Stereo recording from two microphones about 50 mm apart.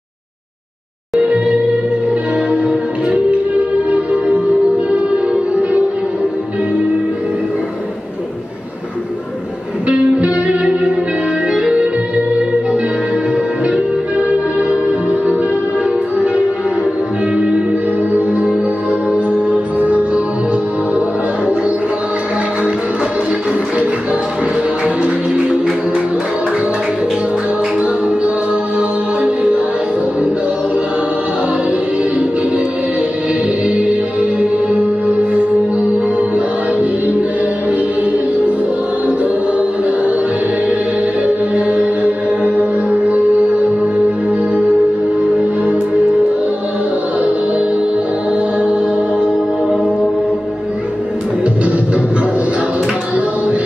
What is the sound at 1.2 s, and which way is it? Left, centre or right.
Music, right.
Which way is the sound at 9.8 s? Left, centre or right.
Right.